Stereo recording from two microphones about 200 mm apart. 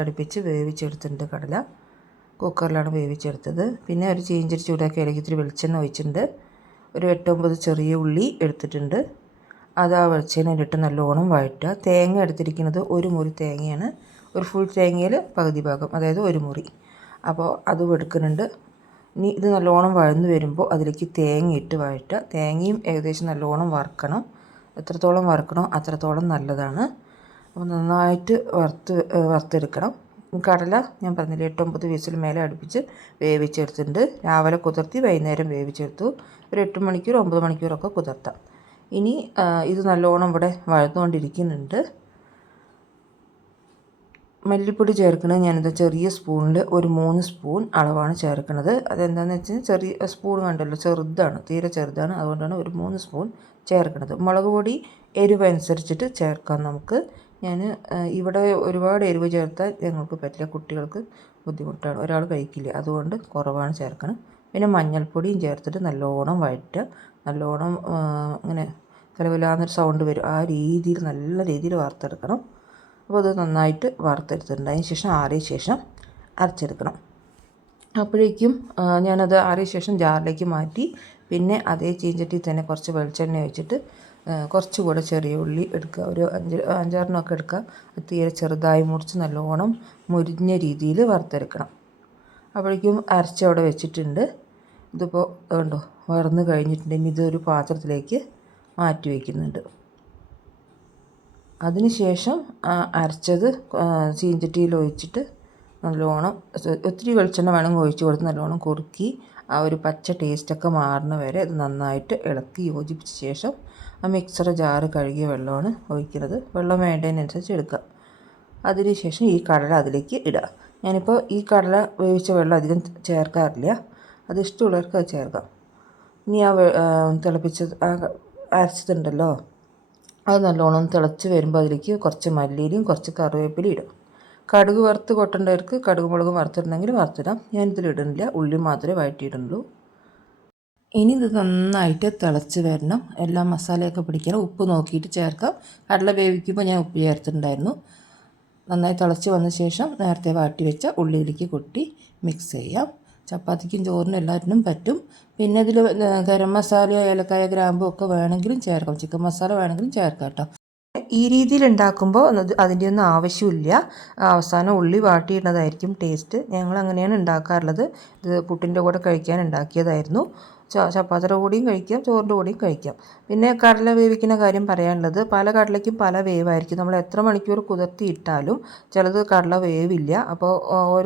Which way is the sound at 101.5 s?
20° right (ahead or behind).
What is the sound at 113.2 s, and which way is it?
Speech, 20° right (ahead or behind).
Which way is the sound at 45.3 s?
20° right (ahead or behind).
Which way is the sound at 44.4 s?
20° right (ahead or behind).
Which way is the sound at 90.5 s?
20° right (ahead or behind).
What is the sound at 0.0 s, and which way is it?
Speech, 15° right (ahead or behind).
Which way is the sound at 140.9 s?
15° right (ahead or behind).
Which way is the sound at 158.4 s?
20° right (ahead or behind).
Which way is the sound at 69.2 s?
20° right (ahead or behind).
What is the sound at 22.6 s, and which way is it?
A woman's voice, 15° right (ahead or behind).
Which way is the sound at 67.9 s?
20° right (ahead or behind).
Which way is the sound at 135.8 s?
20° right (ahead or behind).